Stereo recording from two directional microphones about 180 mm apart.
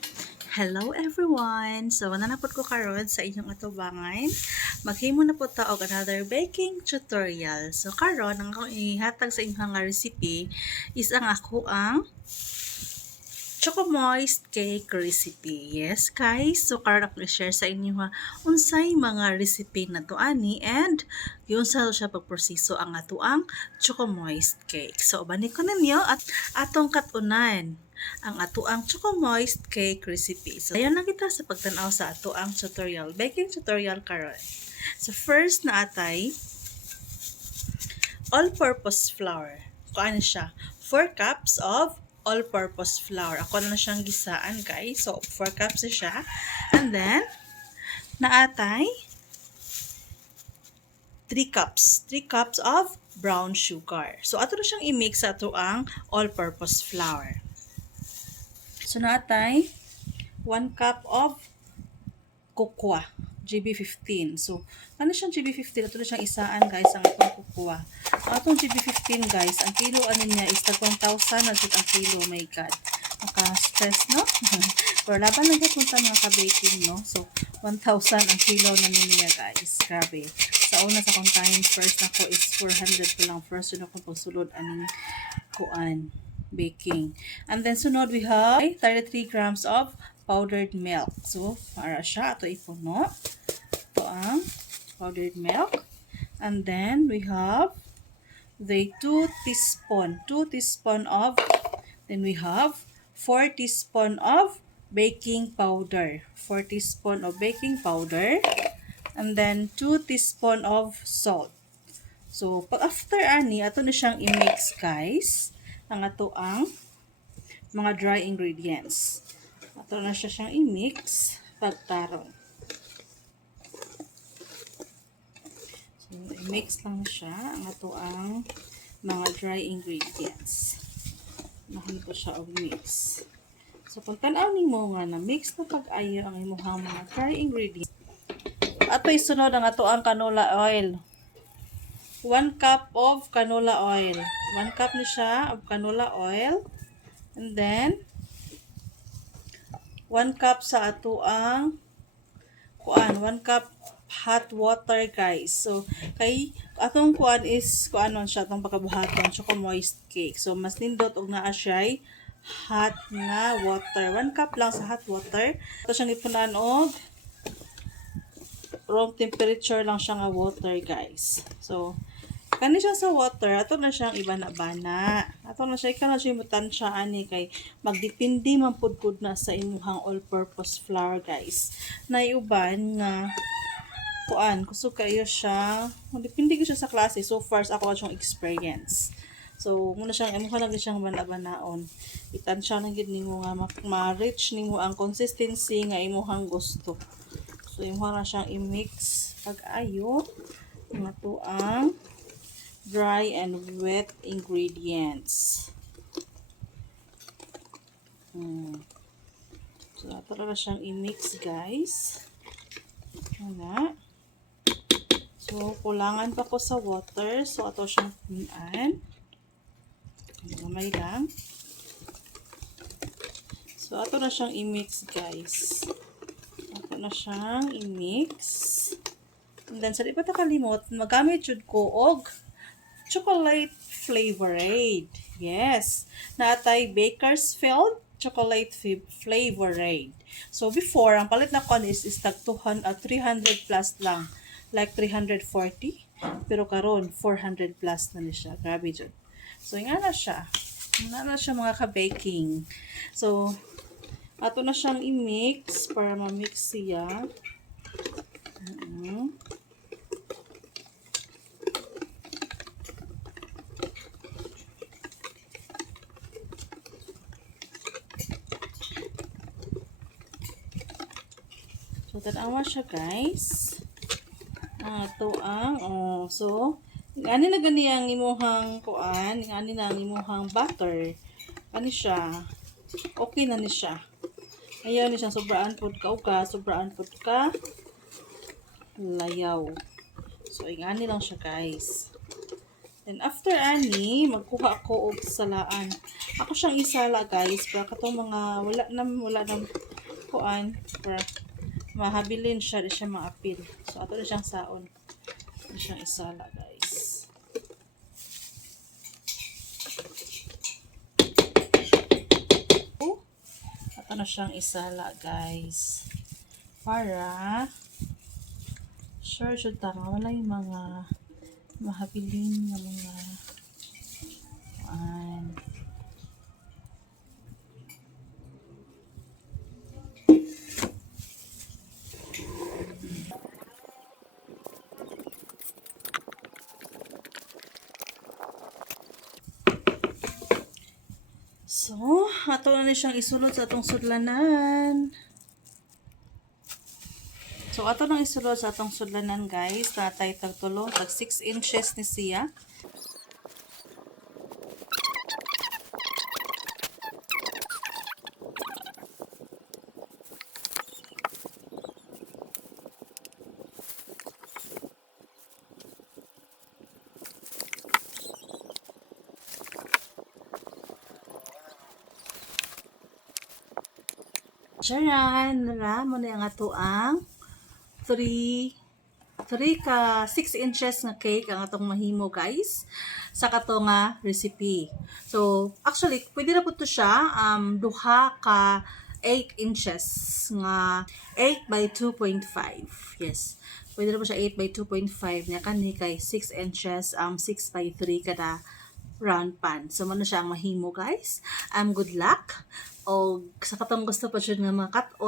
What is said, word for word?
Hello everyone! So, nanapot ko karon sa inyong atubangan. Maghimo na po ta og another baking tutorial. So, karon ang akong ihatag sa inyong recipe is ang ako ang Choco Moist Cake recipe. Yes guys, so karon ako i-share sa inyo ha unsay mga recipe na to ani and yun sa siya pagproseso ang ato ang Choco Moist Cake. So, bani ko ninyo at atong katunan ang ato ang Choco Moist Cake recipe. So, ayan na kita sa pagtanaw sa ato ang tutorial, baking tutorial karon. So, first na atay all-purpose flour. Kuan siya, four cups of all-purpose flour. Ako na siyang gisaan, guys. So, four cups siya. And then, na atay three cups. three cups of brown sugar. So, ato na siyang i-mix sa ato ang all-purpose flour. So, natay one cup of cocoa, G B fifteen. So, ano siyang G B fifteen? Ito na siyang isaan, guys, ang itong cocoa. Ang itong G B fifteen, guys, ang kilo ano niya is one thousand na ang kilo. Oh my God. Naka-stress, no? Pero laban lang kayo punta mga ka-baking, no? So, one thousand ang kilo na niya, guys. Grabe. Sa una sa kontahin, first na ko is four hundred ko lang. First yun akong pagsulod aning kuan. Baking. And then sunod we have thirty-three grams of powdered milk. So, para siya ito ipuno. Ito ang powdered milk. And then we have the two teaspoon, two teaspoon of then we have four teaspoon of baking powder. four teaspoon of baking powder. And then two teaspoon of salt. So, pag after ani, ato na siyang i-mix, guys. Ang ato ang mga dry ingredients. Ato na siya siyang i-mix pagtarong. So, i-mix lang siya ang ato ang mga dry ingredients. Nahan ko siya og mix. So, kung tanaw nimo nga na mix na pag-ayo ang imuhang mga dry ingredients. Ato isunod ang ato ang canola oil. one cup of canola oil. one cup ni siya of canola oil. And then, one cup sa ato ang kuan, one cup hot water, guys. So, kay atong kuan is kuan man siya atong pagkabuhaton Choco Moist Cake. So, mas nindot og naa siya hot nga water. one cup lang sa hot water. Ito siyang ipunan og room temperature lang siya nga water, guys. So, kani siya sa water, ato na siyang ibana-bana. Ato na siya, ikaw na siya mutansya ani kay magdepende man pud na sa imuhang all-purpose flour, guys. Na iuban nga kuan, kusog kayo siya. Depende ko siya sa klase. So far, ako siyang experience. So, muna siyang, imuha lang siyang bana-banaon. Itansya na gid nimo nga ma-reach nimo ang consistency nga imuhang gusto. So, imuha na siyang i-mix pag-ayo nga to ang dry and wet ingredients. Hmm. So, ito na siyang i-mix, guys. Ano? So, kulangan pa ko sa water. So, ato siyang punan. Gamay lang. So, ato na siyang i-mix, guys. Ato na siyang i-mix. And then, sa di pa ta kalimot, magamit jud ko og chocolate flavorade. Yes. Natay Bakersfield chocolate flavorade. So, before, ang palit na kon is, is tag three hundred plus lang. Like three hundred forty. Pero karon four hundred plus na ni siya. Grabe jud. So, nga na siya. Nga na siya mga ka-baking. So, ato na siyang i-mix para ma-mix siya. Uh-huh. So, tanawa siya, guys. Ato ang, oh, so, Ani na gani ang imuhang kuan, ani na ang imuhang butter. Ani siya. Okay na ni siya. Ayaw ni siya sobraan pod ka uga, sobraan pod ka layaw. So ingani lang siya, guys. Then after ani, magkuha ako og salaan. Ako siyang isala, guys, para katong mga wala na wala na kuan para mahabilin siya, di siya maapil. So ato na siyang saon. Ato siyang isala, guys. Ano siyang isala, guys, para sure should tanga wala yung mga mahabilin na mga um, so, ato na ni siyang isulod sa atong sudlanan. So, ato nang isulod sa atong sudlanan, guys. Natay tagtulo, tag six inches ni siya. Charan, nara mo na yung ato ang three ka six inches nga cake ang atong mahimo, guys, sa kato nga recipe. So, actually, pwede na po ito siya um, duha ka eight inches nga eight by two point five. Yes. Pwede na po siya eight by two point five nga kani kay six inches um six by three kada round pan. So, mano siya ang mahimo, guys. Um, good luck. O sa katong gusto pa siya nga mga cut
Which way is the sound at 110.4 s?
70° right (ahead or behind).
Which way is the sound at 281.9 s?
40° right (ahead or behind).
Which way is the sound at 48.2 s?
20° right (ahead or behind).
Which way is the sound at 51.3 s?
10° right (ahead or behind).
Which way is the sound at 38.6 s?
10° right (ahead or behind).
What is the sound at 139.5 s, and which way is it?
Speech, 45° right (ahead or behind).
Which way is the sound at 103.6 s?
60° right (ahead or behind).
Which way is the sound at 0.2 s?
15° right (ahead or behind).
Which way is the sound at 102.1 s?
55° right (ahead or behind).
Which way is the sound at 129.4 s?
50° right (ahead or behind).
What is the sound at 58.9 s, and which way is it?
Speech, 65° right (ahead or behind).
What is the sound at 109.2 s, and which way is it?
Speech, 55° right (ahead or behind).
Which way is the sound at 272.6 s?
40° right (ahead or behind).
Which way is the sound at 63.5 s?
55° right (ahead or behind).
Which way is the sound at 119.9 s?
50° right (ahead or behind).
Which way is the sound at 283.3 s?
40° right (ahead or behind).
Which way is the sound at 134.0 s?
50° right (ahead or behind).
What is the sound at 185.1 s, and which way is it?
Speech, 45° right (ahead or behind).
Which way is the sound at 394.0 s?
15° right (ahead or behind).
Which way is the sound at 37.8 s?
15° right (ahead or behind).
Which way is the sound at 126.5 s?
50° right (ahead or behind).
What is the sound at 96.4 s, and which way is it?
Speech, 55° right (ahead or behind).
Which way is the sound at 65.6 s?
55° right (ahead or behind).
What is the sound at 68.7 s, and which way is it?
A woman's voice, 15° right (ahead or behind).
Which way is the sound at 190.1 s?
40° right (ahead or behind).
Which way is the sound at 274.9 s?
35° right (ahead or behind).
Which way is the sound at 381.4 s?
15° right (ahead or behind).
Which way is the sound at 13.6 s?
15° right (ahead or behind).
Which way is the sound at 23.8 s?
15° right (ahead or behind).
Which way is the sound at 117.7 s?
50° right (ahead or behind).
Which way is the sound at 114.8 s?
50° right (ahead or behind).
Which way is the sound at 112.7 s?
50° right (ahead or behind).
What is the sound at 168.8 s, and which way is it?
Speech, 35° right (ahead or behind).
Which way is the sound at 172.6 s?
40° right (ahead or behind).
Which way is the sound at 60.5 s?
50° right (ahead or behind).